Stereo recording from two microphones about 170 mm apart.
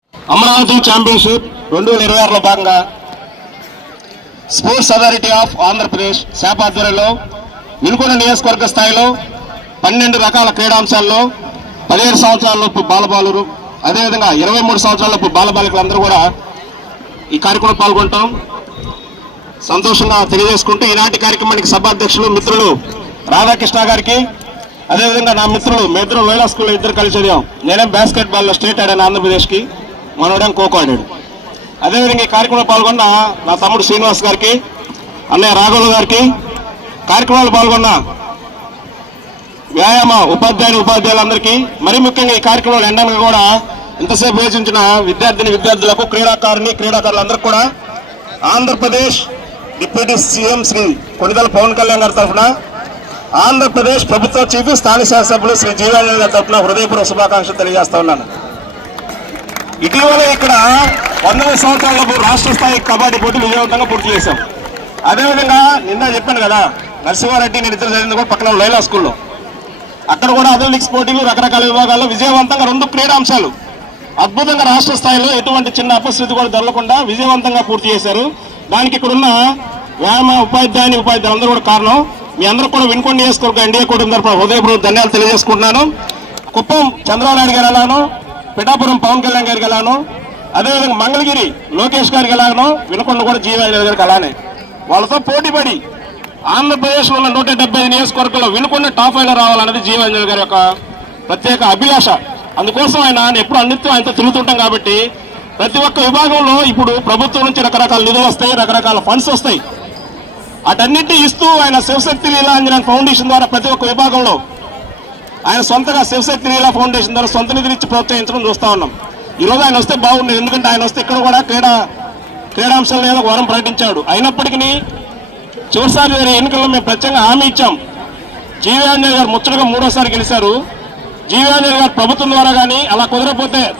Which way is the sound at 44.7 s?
45° right (ahead or behind).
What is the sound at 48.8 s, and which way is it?
A man's voice, 50° right (ahead or behind).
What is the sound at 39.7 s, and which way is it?
A man's voice, 45° right (ahead or behind).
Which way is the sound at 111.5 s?
15° right (ahead or behind).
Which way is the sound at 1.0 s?
20° right (ahead or behind).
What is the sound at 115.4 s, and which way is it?
Speech, 15° right (ahead or behind).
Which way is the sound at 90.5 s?
15° right (ahead or behind).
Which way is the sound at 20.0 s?
20° right (ahead or behind).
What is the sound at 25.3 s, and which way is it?
A man's voice, 20° right (ahead or behind).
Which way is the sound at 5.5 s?
25° right (ahead or behind).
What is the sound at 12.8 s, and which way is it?
A man's voice, 20° right (ahead or behind).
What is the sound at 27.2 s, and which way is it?
A man's voice, 45° right (ahead or behind).